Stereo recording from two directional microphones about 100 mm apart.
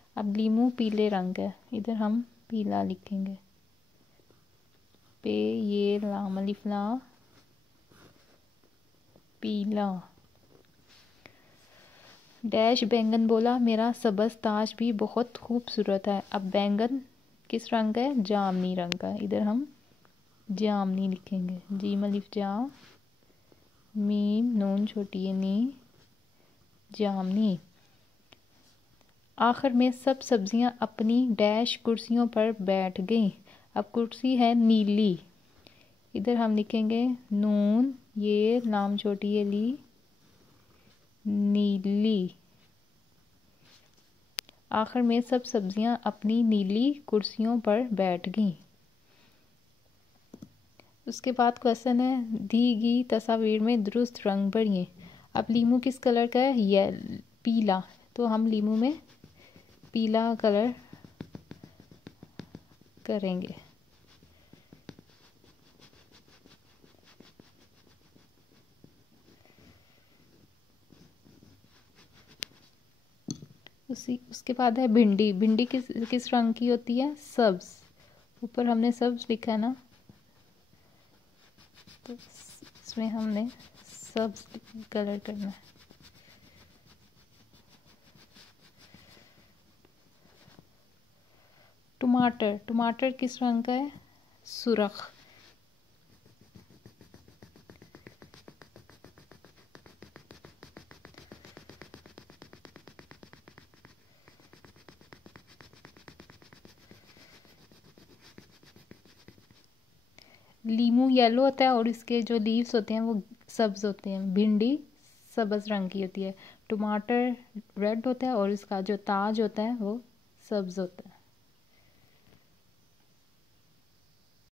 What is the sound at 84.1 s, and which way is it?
Speech, 30° left (ahead or behind).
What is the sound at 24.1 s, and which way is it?
A woman's voice, 10° left (ahead or behind).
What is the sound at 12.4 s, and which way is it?
Speech, 20° left (ahead or behind).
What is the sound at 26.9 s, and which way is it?
A woman's voice, 10° left (ahead or behind).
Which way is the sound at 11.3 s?
15° left (ahead or behind).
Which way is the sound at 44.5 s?
15° left (ahead or behind).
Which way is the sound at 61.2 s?
5° left (ahead or behind).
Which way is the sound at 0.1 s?
15° left (ahead or behind).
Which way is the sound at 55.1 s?
45° left (ahead or behind).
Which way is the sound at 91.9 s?
40° left (ahead or behind).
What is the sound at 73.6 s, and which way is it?
A woman's voice, 45° left (ahead or behind).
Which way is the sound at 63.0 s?
30° left (ahead or behind).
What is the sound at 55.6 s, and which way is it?
Speech, 30° left (ahead or behind).